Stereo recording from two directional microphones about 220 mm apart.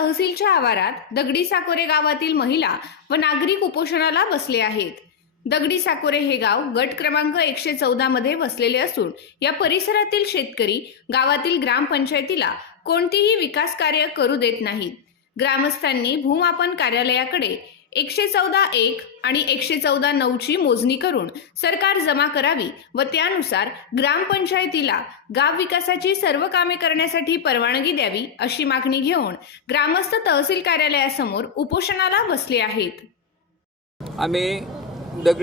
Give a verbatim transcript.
तहसीलच्या आवारात दगडी साकोरे गावातील महिला व नागरिक उपोषणाला बसले आहेत। दगडी साकोरे हे गाव गट क्रमांक एकशे चौदा मध्ये वसलेले असून या परिसरातील शेतकरी गावातील ग्रामपंचायतीला कोणतीही विकास कार्य करू देत नाहीत। ग्रामस्थांनी भूमापन कार्यालयाकडे एकशे चौदा एक आणि एकशे चौदा नऊ ची मोजणी करून सरकार जमा करावी व त्यानुसार ग्रामपंचायतीला गाव विकासाची सर्व कामे करण्यासाठी परवानगी द्यावी अशी मागणी घेऊन ग्रामस्थ तहसील कार्यालयासमोर उपोषणाला बसले आहेत। आम्ही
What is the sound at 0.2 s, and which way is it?
A woman's voice, 45° left (ahead or behind).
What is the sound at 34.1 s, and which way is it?
Speech, centre (ahead or behind).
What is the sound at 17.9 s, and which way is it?
A woman's voice, 50° left (ahead or behind).